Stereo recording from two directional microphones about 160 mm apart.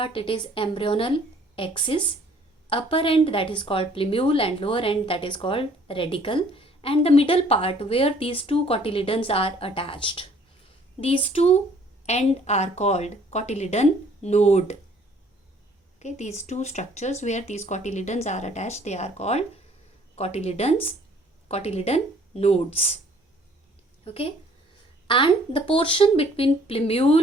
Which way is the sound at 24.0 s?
35° left (ahead or behind).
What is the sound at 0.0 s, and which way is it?
A woman's voice, 35° left (ahead or behind).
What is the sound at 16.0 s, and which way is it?
Speech, 45° left (ahead or behind).